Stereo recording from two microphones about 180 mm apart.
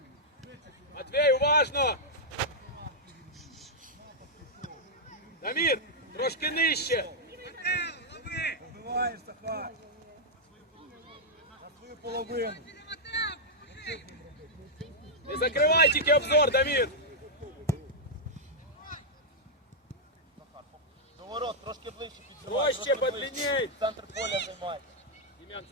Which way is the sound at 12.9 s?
75° left (ahead or behind).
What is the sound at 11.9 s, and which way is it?
Speech, 60° right (ahead or behind).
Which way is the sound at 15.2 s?
60° left (ahead or behind).